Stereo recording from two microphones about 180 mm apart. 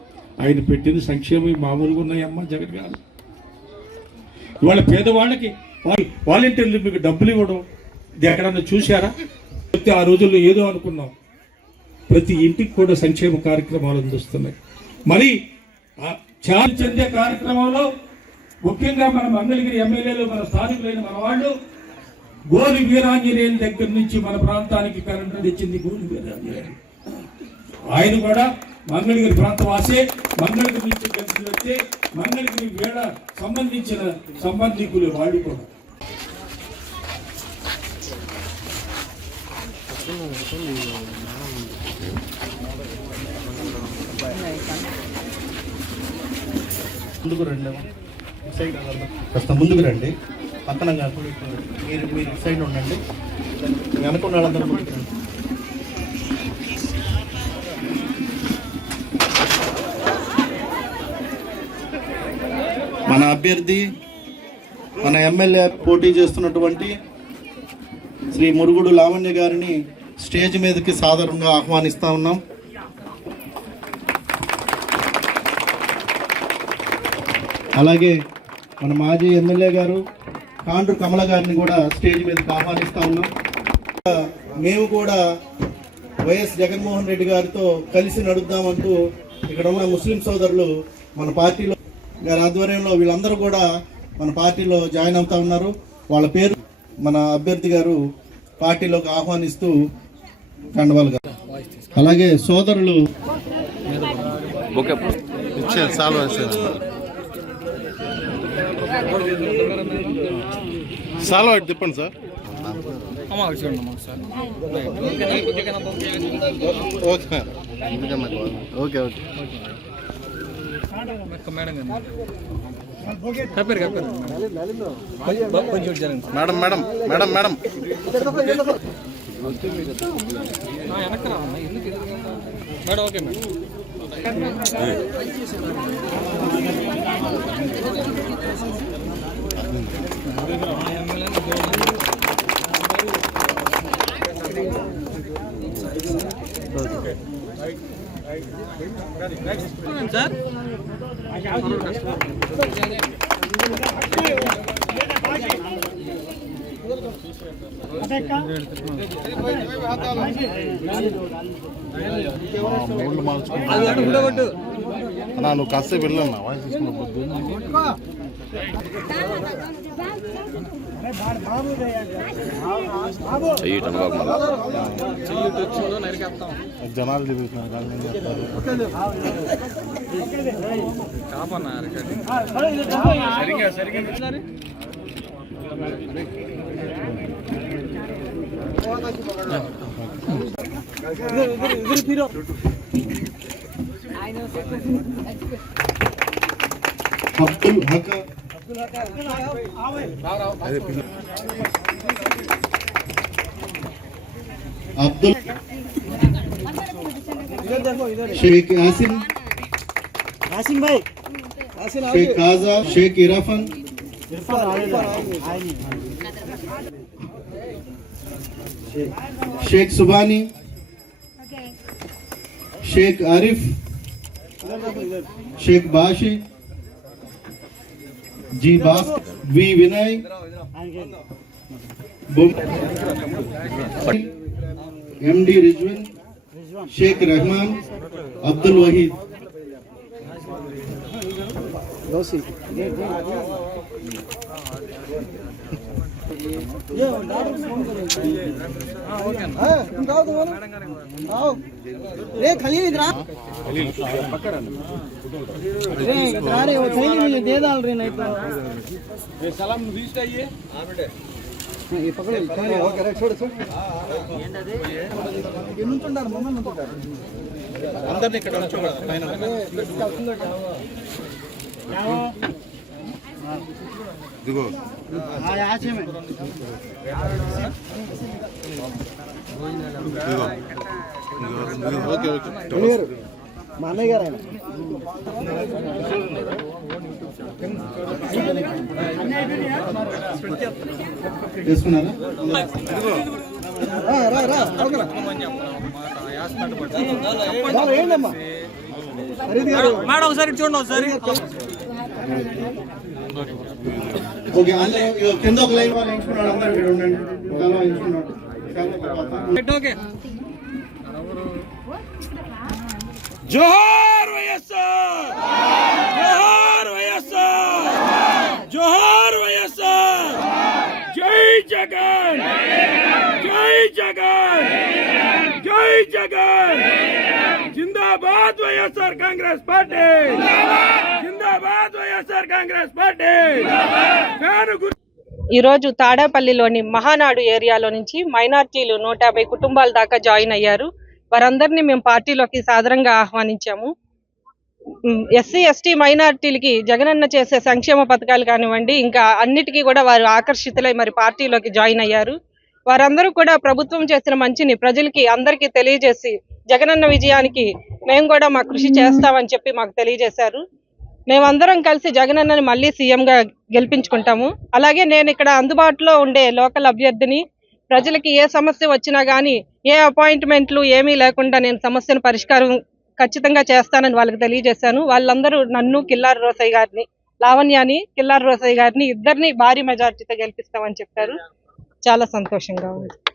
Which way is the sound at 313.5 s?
45° left (ahead or behind).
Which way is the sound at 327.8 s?
50° left (ahead or behind).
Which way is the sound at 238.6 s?
55° left (ahead or behind).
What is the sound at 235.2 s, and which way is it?
A man's voice, 60° left (ahead or behind).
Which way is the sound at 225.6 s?
60° left (ahead or behind).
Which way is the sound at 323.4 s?
50° left (ahead or behind).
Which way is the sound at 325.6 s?
50° left (ahead or behind).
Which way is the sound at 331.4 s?
60° left (ahead or behind).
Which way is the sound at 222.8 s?
60° left (ahead or behind).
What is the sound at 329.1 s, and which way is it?
Speech, 80° left.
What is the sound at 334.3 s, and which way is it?
Speech, 85° left.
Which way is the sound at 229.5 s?
45° left (ahead or behind).